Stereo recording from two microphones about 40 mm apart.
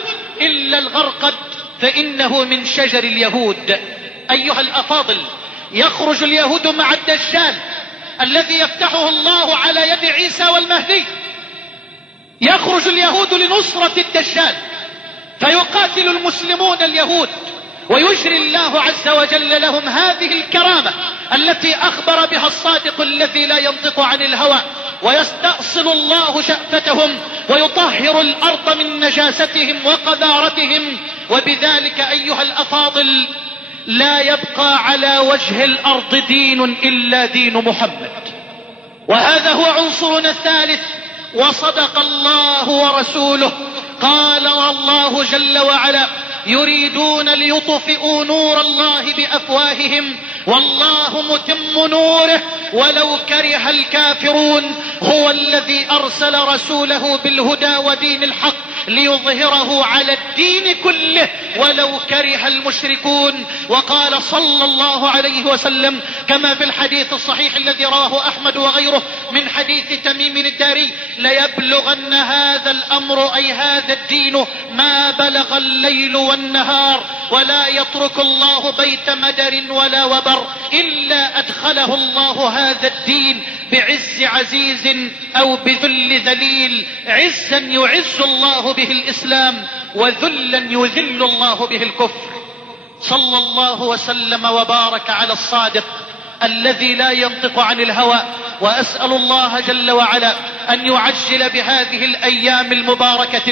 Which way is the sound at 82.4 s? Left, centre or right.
Right.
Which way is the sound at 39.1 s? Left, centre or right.
Right.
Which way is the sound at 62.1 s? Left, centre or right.
Right.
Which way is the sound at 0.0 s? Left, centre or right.
Right.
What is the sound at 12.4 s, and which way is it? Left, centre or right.
A man's voice, right.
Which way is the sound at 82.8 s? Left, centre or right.
Right.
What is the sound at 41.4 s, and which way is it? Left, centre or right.
A man's voice, right.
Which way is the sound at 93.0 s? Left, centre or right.
Right.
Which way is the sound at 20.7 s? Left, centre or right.
Right.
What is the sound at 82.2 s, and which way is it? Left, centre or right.
A man's voice, right.